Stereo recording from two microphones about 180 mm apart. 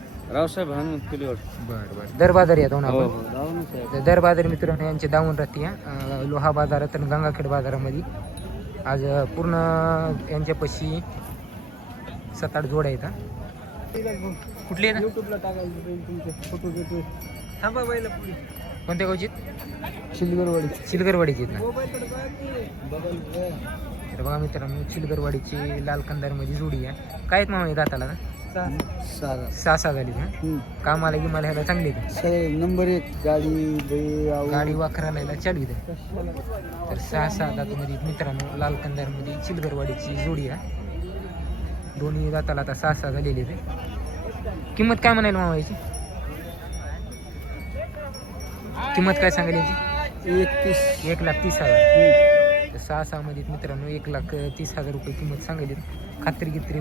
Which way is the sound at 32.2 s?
65° left (ahead or behind).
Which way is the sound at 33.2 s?
Centre (ahead or behind).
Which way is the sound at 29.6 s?
15° left (ahead or behind).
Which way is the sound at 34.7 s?
20° left (ahead or behind).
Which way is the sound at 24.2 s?
10° left (ahead or behind).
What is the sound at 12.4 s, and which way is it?
Speech, 10° left (ahead or behind).